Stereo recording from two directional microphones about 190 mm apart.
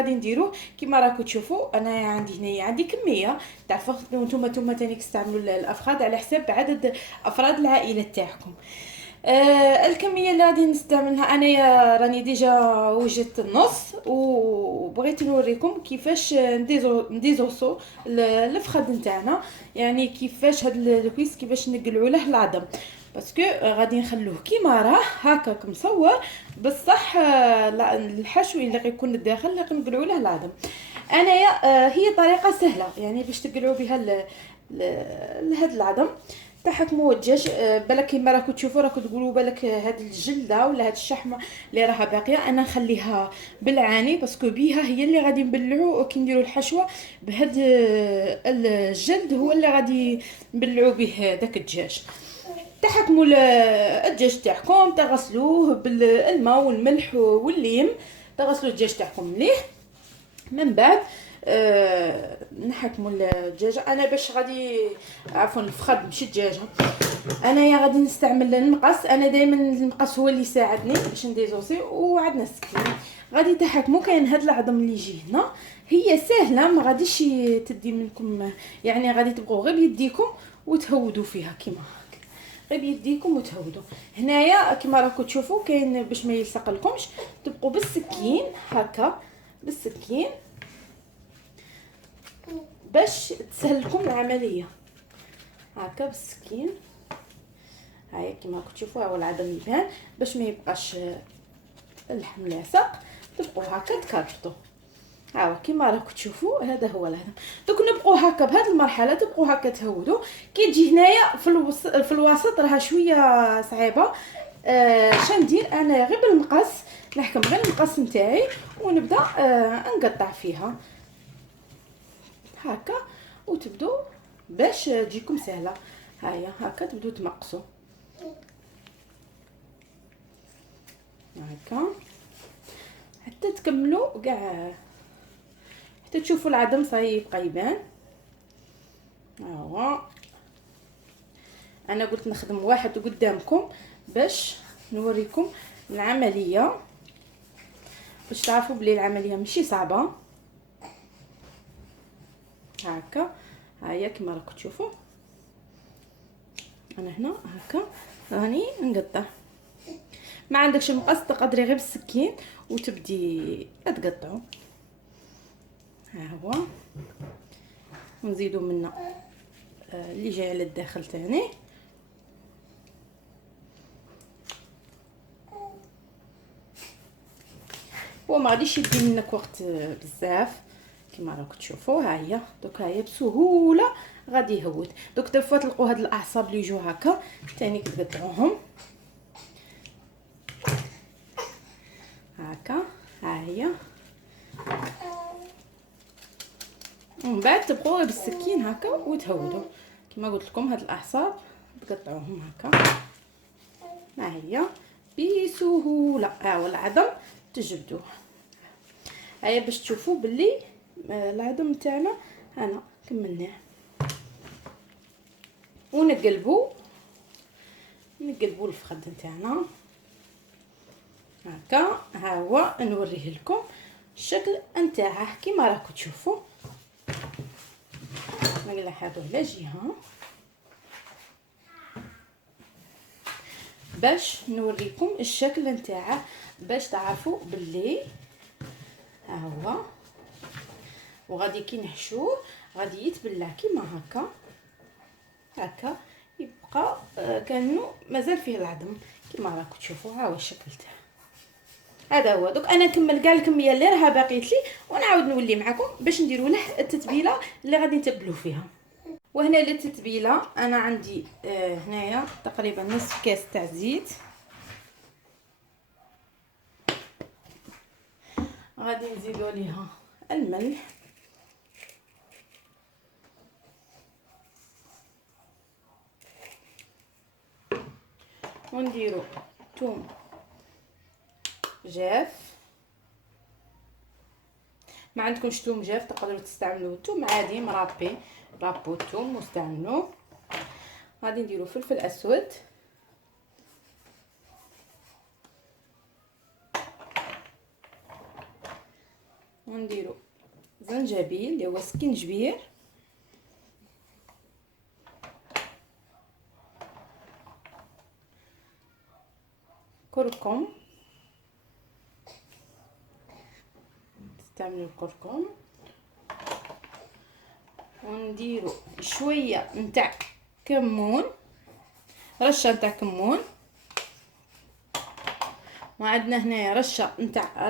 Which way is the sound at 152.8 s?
45° right (ahead or behind).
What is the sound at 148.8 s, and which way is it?
A woman's voice, 45° right (ahead or behind).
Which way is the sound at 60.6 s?
45° right (ahead or behind).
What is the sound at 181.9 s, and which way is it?
Speech, 45° right (ahead or behind).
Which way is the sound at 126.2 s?
45° right (ahead or behind).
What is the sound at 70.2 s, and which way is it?
A woman's voice, 50° right (ahead or behind).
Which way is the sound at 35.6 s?
30° right (ahead or behind).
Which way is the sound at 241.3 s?
40° right (ahead or behind).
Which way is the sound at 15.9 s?
50° right (ahead or behind).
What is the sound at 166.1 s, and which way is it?
Speech, 50° right (ahead or behind).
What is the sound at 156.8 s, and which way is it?
Speech, 45° right (ahead or behind).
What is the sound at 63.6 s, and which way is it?
Speech, 45° right (ahead or behind).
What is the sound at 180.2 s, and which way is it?
Speech, 45° right (ahead or behind).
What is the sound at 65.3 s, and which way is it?
Speech, 45° right (ahead or behind).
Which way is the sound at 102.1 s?
45° right (ahead or behind).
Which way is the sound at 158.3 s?
50° right (ahead or behind).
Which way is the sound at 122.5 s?
45° right (ahead or behind).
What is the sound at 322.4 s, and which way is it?
Speech, 55° right (ahead or behind).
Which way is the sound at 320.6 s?
55° right (ahead or behind).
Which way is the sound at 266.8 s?
45° right (ahead or behind).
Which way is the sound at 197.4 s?
50° right (ahead or behind).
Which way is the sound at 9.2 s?
50° right (ahead or behind).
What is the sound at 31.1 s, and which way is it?
Speech, 45° right (ahead or behind).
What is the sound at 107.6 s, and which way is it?
A woman's voice, 45° right (ahead or behind).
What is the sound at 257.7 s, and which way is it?
A woman's voice, 40° right (ahead or behind).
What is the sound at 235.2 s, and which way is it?
Speech, 40° right (ahead or behind).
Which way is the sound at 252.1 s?
40° right (ahead or behind).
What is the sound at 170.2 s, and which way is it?
Speech, 45° right (ahead or behind).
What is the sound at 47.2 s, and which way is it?
Speech, 50° right (ahead or behind).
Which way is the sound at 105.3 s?
40° right (ahead or behind).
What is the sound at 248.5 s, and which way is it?
A woman's voice, 45° right (ahead or behind).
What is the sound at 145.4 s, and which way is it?
A woman's voice, 45° right (ahead or behind).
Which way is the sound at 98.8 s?
40° right (ahead or behind).